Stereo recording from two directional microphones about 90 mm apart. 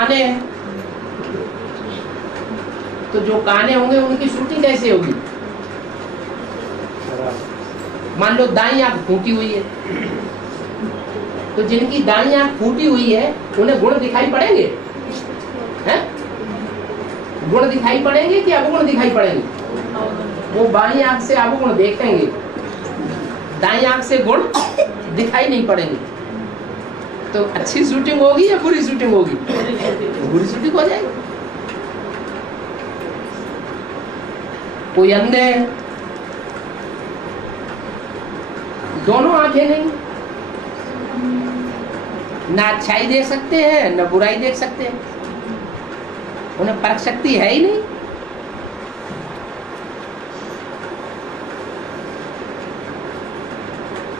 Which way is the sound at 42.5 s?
50° right (ahead or behind).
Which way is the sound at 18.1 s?
45° right (ahead or behind).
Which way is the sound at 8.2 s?
50° right (ahead or behind).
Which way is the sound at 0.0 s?
45° right (ahead or behind).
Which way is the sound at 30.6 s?
45° right (ahead or behind).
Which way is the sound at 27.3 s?
45° right (ahead or behind).